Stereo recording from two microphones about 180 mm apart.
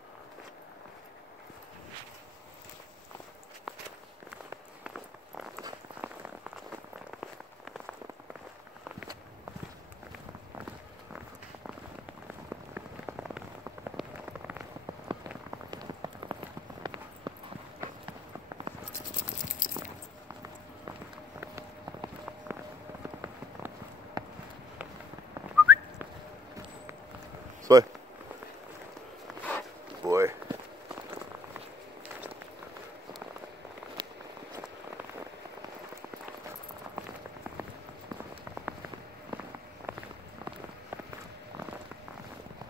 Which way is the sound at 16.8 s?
25° right (ahead or behind).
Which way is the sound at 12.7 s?
5° right (ahead or behind).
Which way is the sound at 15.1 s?
25° right (ahead or behind).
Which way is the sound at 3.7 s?
Centre (ahead or behind).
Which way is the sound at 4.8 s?
Centre (ahead or behind).